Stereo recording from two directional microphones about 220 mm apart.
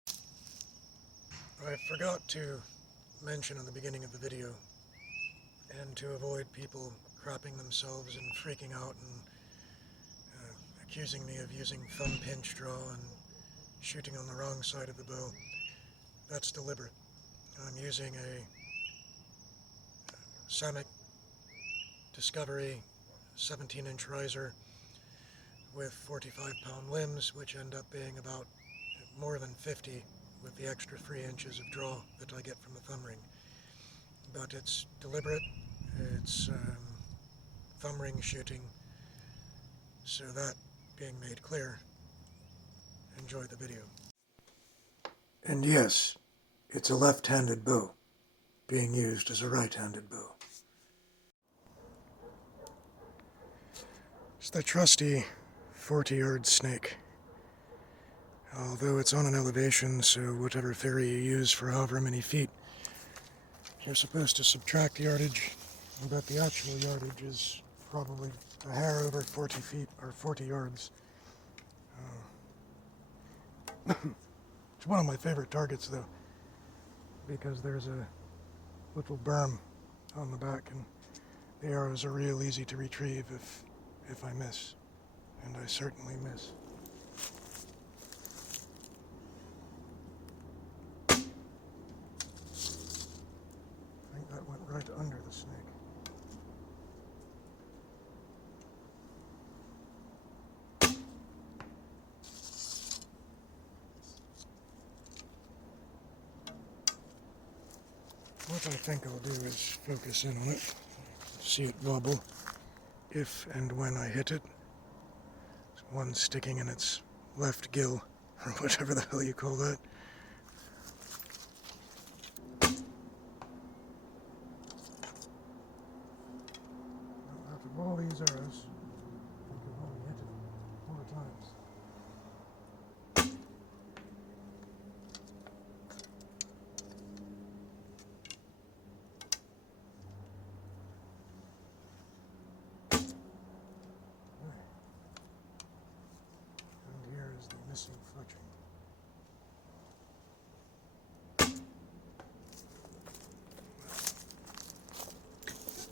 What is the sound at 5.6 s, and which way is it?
Speech, centre (ahead or behind).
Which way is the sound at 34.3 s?
5° left (ahead or behind).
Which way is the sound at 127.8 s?
15° left (ahead or behind).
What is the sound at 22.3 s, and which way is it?
Speech, 5° left (ahead or behind).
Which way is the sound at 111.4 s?
25° right (ahead or behind).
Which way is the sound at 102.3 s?
20° left (ahead or behind).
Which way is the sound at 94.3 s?
15° left (ahead or behind).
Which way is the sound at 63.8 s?
20° right (ahead or behind).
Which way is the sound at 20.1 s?
5° left (ahead or behind).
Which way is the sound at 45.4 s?
20° left (ahead or behind).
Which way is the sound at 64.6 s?
45° right (ahead or behind).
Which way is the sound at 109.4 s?
45° right (ahead or behind).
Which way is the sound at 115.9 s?
Centre (ahead or behind).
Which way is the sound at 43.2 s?
5° left (ahead or behind).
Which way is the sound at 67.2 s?
35° right (ahead or behind).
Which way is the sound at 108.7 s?
10° right (ahead or behind).